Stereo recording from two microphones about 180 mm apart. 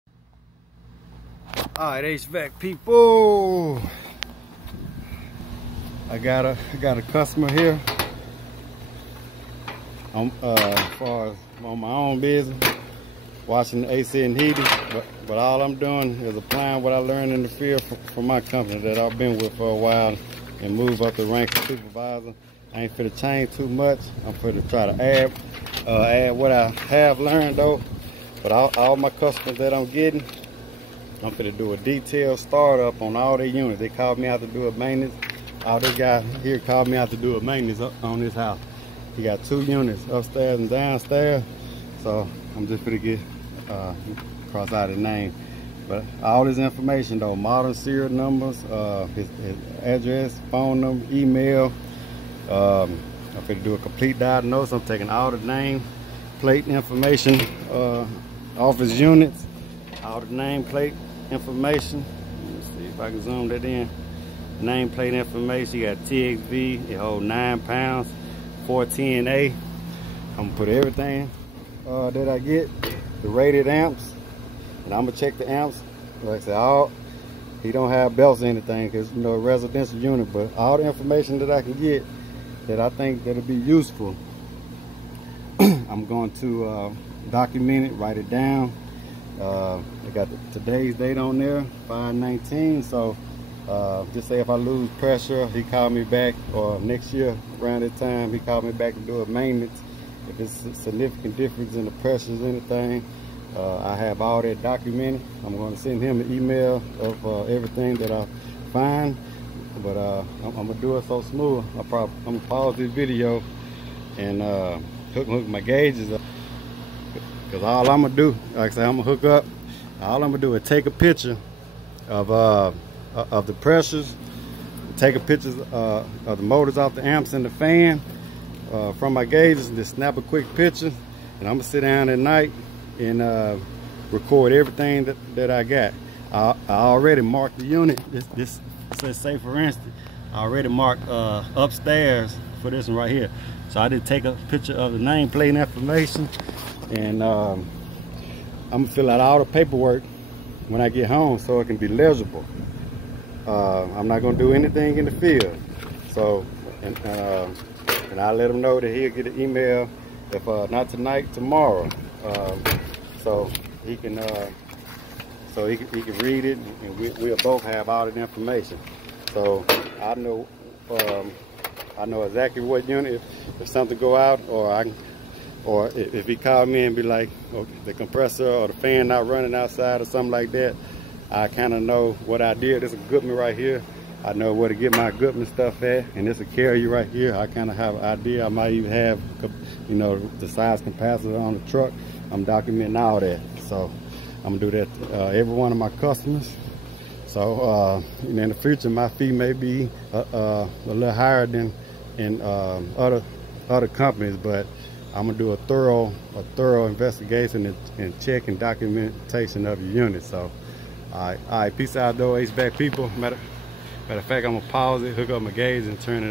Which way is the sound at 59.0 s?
50° right (ahead or behind).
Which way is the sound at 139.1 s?
35° right (ahead or behind).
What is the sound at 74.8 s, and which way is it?
Speech, 30° right (ahead or behind).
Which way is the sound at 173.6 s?
30° right (ahead or behind).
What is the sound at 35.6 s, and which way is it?
Speech, 30° right (ahead or behind).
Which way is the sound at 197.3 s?
25° right (ahead or behind).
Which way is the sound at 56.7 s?
60° right (ahead or behind).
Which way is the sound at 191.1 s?
45° right (ahead or behind).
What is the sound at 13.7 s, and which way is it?
Speech, 25° right (ahead or behind).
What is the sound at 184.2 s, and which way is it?
Speech, 20° right (ahead or behind).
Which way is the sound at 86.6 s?
15° right (ahead or behind).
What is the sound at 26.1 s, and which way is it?
Speech, 45° right (ahead or behind).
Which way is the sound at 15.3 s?
40° right (ahead or behind).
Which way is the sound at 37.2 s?
40° right (ahead or behind).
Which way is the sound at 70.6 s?
20° right (ahead or behind).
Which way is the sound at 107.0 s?
25° right (ahead or behind).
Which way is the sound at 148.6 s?
45° right (ahead or behind).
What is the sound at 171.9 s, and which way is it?
Speech, 20° right (ahead or behind).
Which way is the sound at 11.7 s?
30° right (ahead or behind).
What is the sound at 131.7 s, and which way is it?
Speech, 40° right (ahead or behind).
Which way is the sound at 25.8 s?
65° right (ahead or behind).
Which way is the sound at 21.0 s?
25° right (ahead or behind).